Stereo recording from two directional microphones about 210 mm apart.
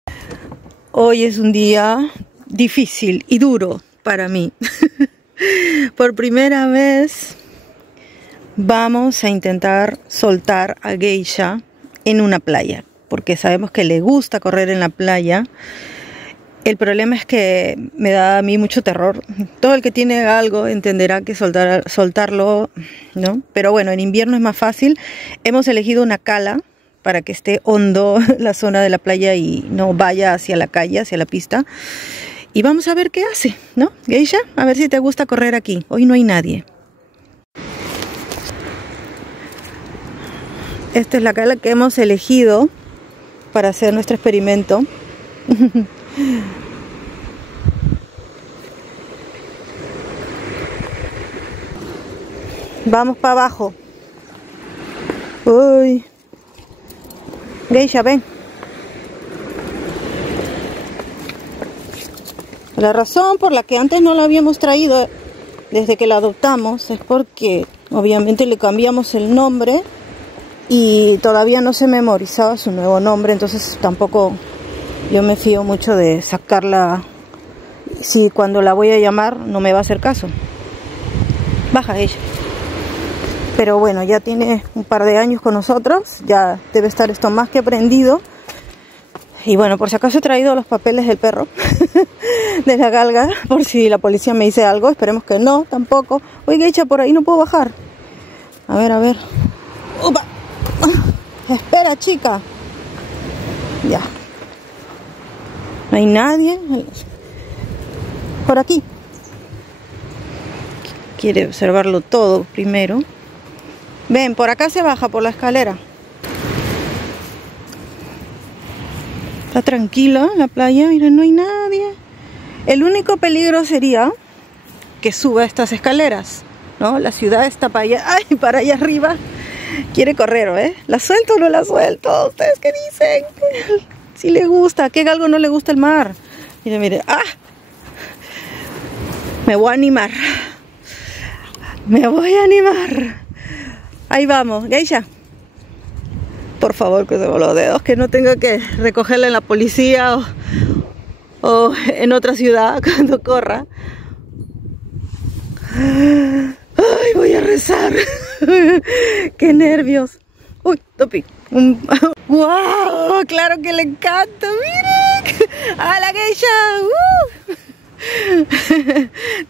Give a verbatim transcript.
Hoy es un día difícil y duro para mí. Por primera vez vamos a intentar soltar a Geisha en una playa, porque sabemos que le gusta correr en la playa. El problema es que me da a mí mucho terror. Todo el que tiene algo entenderá que soltar, soltarlo, ¿no? Pero bueno, en invierno es más fácil. Hemos elegido una cala para que esté hondo la zona de la playa y no vaya hacia la calle, hacia la pista. Y vamos a ver qué hace, ¿no? Geisha, a ver si te gusta correr aquí. Hoy no hay nadie. Esta es la cala que hemos elegido para hacer nuestro experimento. Vamos para abajo. Uy. Geisha, ven. La razón por la que antes no la habíamos traído desde que la adoptamos es porque obviamente le cambiamos el nombre y todavía no se memorizaba su nuevo nombre, entonces tampoco yo me fío mucho de sacarla. Si cuando la voy a llamar no me va a hacer caso. Baja ella. Pero bueno, ya tiene un par de años con nosotros, ya debe estar esto más que aprendido. Y bueno, por si acaso he traído los papeles del perro, de la galga, por si la policía me dice algo. Esperemos que no, tampoco. Oye, Geisha, por ahí no puedo bajar. A ver, a ver. ¡Upa! Espera, chica. Ya. No hay nadie. Por aquí. Quiere observarlo todo primero. Ven, por acá se baja, por la escalera. Está tranquila la playa, mira, no hay nadie. El único peligro sería que suba estas escaleras, ¿no? La ciudad está para allá, ay, para allá arriba. Quiere correr, ¿eh? ¿La suelto o no la suelto? ¿Ustedes qué dicen? Si le gusta, ¿qué galgo no le gusta el mar? Mire, mire, ¡ah! Me voy a animar. Me voy a animar. Ahí vamos, Geisha. Por favor, que se me los dedos, que no tenga que recogerla en la policía o, o en otra ciudad cuando corra. Ay, voy a rezar. Qué nervios. Uy, Topi. ¡Wow! Claro que le encanta. Miren. ¡A la Geisha! Uh.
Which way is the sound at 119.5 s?
Centre (ahead or behind).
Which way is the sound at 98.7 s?
20° left (ahead or behind).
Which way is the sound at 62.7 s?
20° left (ahead or behind).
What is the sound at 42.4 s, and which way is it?
Speech, 5° right (ahead or behind).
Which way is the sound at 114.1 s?
Centre (ahead or behind).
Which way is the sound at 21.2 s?
5° left (ahead or behind).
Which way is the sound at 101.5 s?
20° left (ahead or behind).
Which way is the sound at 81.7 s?
5° left (ahead or behind).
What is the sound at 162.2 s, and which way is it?
Speech, 10° right (ahead or behind).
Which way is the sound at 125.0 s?
5° right (ahead or behind).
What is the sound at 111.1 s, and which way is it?
Speech, centre (ahead or behind).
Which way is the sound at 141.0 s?
Centre (ahead or behind).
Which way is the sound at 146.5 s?
Centre (ahead or behind).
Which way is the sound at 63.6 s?
25° left (ahead or behind).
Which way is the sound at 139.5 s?
5° right (ahead or behind).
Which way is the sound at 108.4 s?
15° left (ahead or behind).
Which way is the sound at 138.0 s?
5° right (ahead or behind).